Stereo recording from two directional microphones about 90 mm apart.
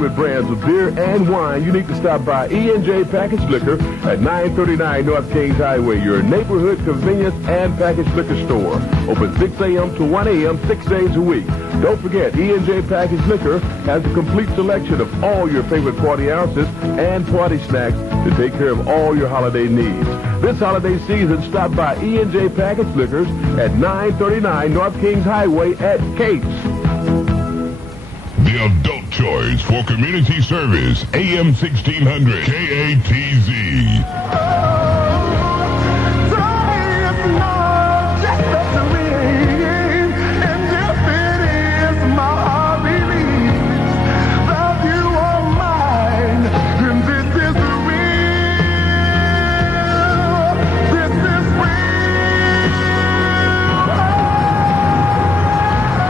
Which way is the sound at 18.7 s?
25° right (ahead or behind).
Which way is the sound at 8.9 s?
20° right (ahead or behind).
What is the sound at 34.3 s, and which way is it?
Music, 30° right (ahead or behind).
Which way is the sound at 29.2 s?
25° right (ahead or behind).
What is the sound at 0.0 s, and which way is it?
Speech, 30° right (ahead or behind).